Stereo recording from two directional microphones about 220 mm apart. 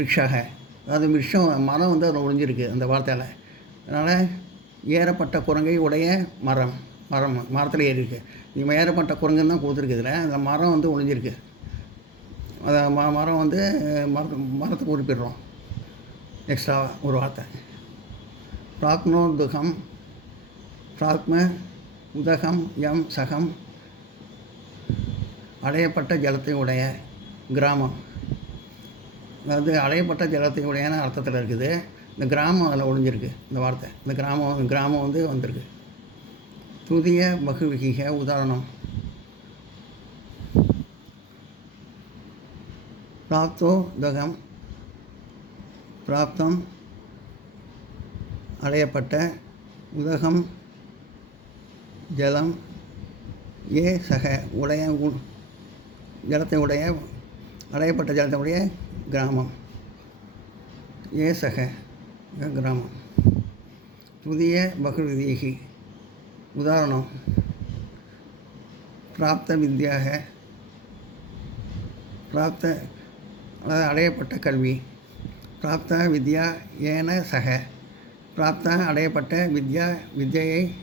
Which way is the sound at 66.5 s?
45° right (ahead or behind).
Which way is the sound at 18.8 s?
45° right (ahead or behind).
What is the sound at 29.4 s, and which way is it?
Speech, 45° right (ahead or behind).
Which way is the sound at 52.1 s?
50° right (ahead or behind).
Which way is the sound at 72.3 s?
50° right (ahead or behind).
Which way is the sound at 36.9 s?
45° right (ahead or behind).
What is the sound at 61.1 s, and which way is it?
A man's voice, 45° right (ahead or behind).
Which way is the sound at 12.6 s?
45° right (ahead or behind).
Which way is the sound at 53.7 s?
50° right (ahead or behind).